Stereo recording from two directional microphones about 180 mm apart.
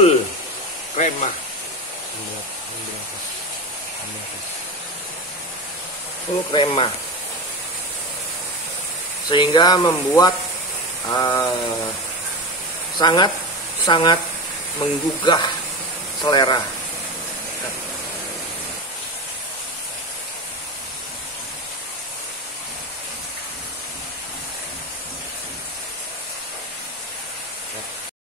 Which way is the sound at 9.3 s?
25° left (ahead or behind).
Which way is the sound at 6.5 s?
30° left (ahead or behind).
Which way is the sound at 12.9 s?
25° left (ahead or behind).